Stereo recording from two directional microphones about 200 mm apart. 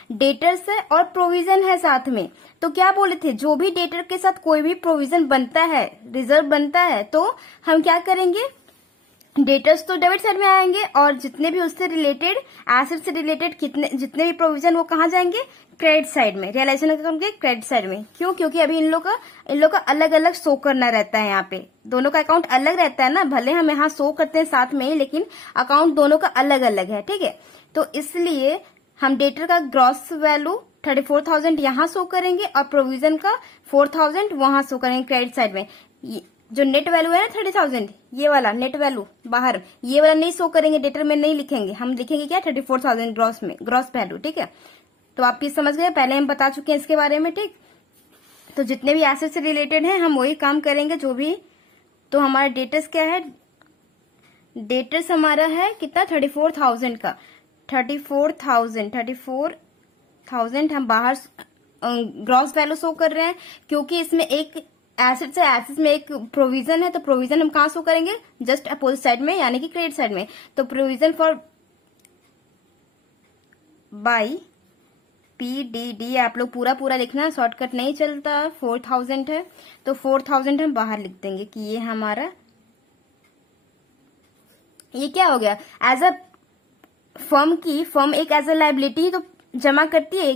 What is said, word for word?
Debtors है और provision है साथ में। तो क्या बोले थे, जो भी डेटर के साथ कोई भी प्रोविजन बनता है, रिजर्व बनता है, तो हम क्या करेंगे, डेटर्स तो डेबिट साइड में आएंगे और जितने भी उससे रिलेटेड एसेट से रिलेटेड कितने जितने भी प्रोविजन वो कहाँ जाएंगे, क्रेडिट साइड में, रियलाइजेशन अकाउंट के क्रेडिट साइड में। क्यों, क्योंकि अभी इन लोग का इन लोग का अलग अलग शो करना रहता है, यहाँ पे दोनों का अकाउंट अलग रहता है ना, भले हम यहाँ शो करते हैं साथ में, लेकिन अकाउंट दोनों का अलग अलग है, ठीक है। तो इसलिए हम डेटर का gross value thirty four thousand यहाँ शो करेंगे और प्रोविजन का फोर थाउजेंड वहां शो करेंगे क्रेडिट साइड में। जो नेट वैल्यू है ना थर्टी थाउजेंड, ये वाला नेट वैल्यू बाहर, ये वाला नहीं शो करेंगे, डेटर में नहीं लिखेंगे, हम लिखेंगे क्या, थर्टी फोर थाउजेंड ग्रॉस में, ग्रॉस वैल्यू, ठीक है। तो आप ये समझ गए, पहले हम बता चुके हैं इसके बारे में, ठीक। तो जितने भी एसेट से रिलेटेड है हम वही काम करेंगे जो भी। तो हमारा डेटर्स क्या है, डेटर्स हमारा है कितना, थर्टी फोर थाउजेंड का, thirty four thousand thirty four thousand हम बाहर ग्रॉस वैल्यू शो कर रहे हैं, क्योंकि इसमें एक एसेट से एसेट में एक प्रोविजन है, तो प्रोविजन हम कहाँ शो करेंगे, जस्ट अपोजिट साइड में, यानी कि क्रेडिट साइड में। तो provision for by P D D, आप लोग पूरा पूरा लिखना, शॉर्टकट नहीं चलता, फोर थाउजेंड है तो फोर थाउजेंड हम बाहर लिख देंगे कि ये हमारा, ये क्या हो गया, एज अ फर्म की, फर्म एक एज अ लायबिलिटी तो जमा करती है,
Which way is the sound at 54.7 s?
15° left (ahead or behind).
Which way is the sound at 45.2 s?
20° left (ahead or behind).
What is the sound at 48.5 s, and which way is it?
A woman's voice, 20° left (ahead or behind).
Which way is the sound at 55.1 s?
30° left (ahead or behind).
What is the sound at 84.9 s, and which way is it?
Speech, 20° left (ahead or behind).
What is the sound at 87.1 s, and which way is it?
A woman's voice, 15° left (ahead or behind).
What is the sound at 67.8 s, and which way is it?
Speech, 25° left (ahead or behind).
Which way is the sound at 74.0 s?
15° left (ahead or behind).